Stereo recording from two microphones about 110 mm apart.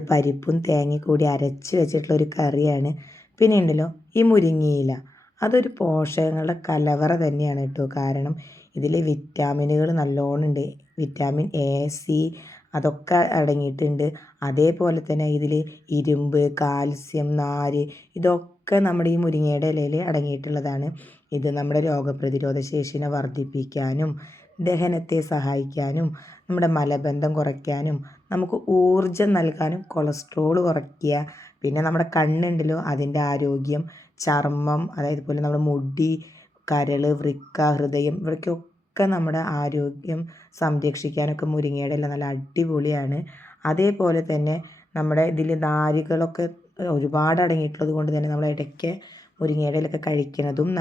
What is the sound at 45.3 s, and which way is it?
Speech, 10° left (ahead or behind).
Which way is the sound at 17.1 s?
25° left (ahead or behind).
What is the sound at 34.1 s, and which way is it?
Speech, 30° left (ahead or behind).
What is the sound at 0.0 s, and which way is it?
Speech, 25° left (ahead or behind).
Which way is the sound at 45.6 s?
25° left (ahead or behind).